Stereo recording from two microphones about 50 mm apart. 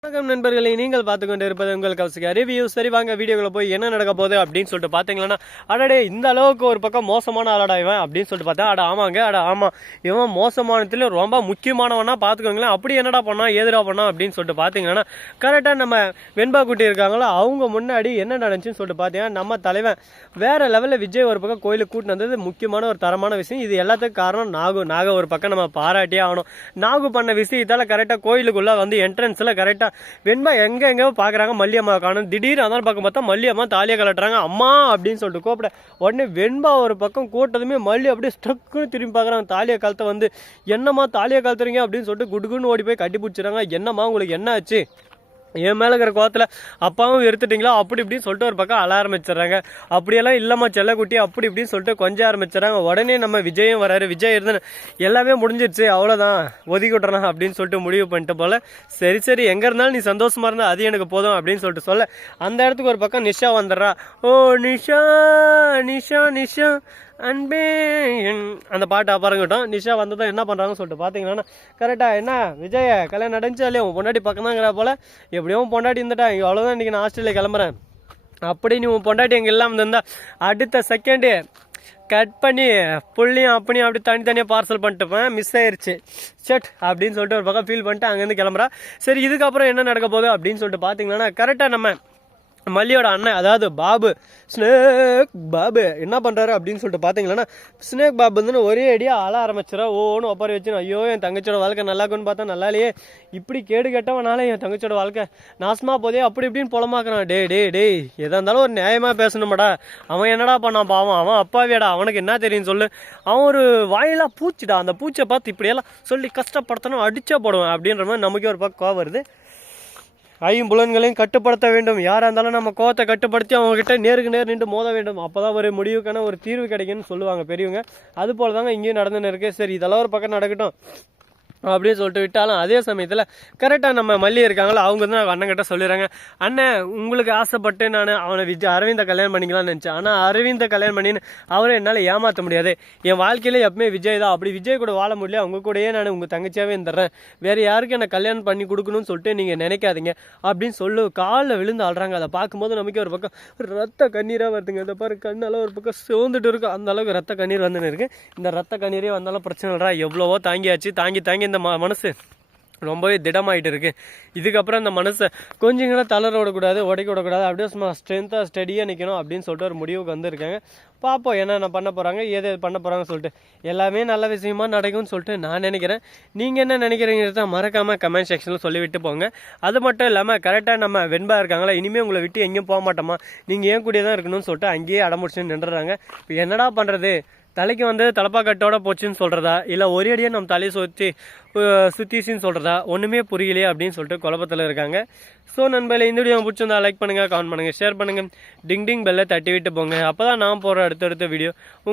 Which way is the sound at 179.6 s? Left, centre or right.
Left.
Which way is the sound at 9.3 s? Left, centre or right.
Left.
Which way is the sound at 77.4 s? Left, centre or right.
Centre.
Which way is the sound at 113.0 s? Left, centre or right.
Left.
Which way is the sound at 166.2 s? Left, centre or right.
Centre.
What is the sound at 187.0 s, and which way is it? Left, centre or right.
Speech, left.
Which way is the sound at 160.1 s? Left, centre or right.
Left.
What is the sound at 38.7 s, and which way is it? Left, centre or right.
Speech, left.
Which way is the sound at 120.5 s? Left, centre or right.
Left.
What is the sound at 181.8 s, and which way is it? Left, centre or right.
Speech, left.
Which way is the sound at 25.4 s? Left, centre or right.
Centre.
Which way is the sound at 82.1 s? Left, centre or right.
Centre.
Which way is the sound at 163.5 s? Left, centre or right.
Left.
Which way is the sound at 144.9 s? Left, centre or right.
Centre.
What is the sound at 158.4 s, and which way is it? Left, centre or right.
Speech, left.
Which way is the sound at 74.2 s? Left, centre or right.
Left.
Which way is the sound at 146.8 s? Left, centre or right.
Centre.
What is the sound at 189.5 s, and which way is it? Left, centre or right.
Speech, left.